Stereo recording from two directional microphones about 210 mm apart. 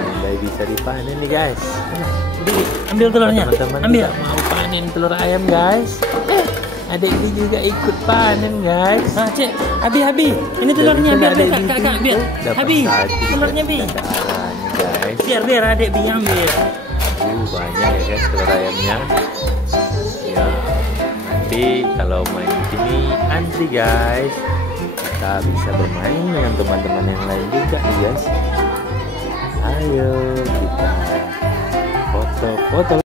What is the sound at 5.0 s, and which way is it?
Speech, 20° left (ahead or behind).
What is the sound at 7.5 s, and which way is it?
Speech, 20° left (ahead or behind).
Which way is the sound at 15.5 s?
5° left (ahead or behind).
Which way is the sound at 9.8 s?
15° right (ahead or behind).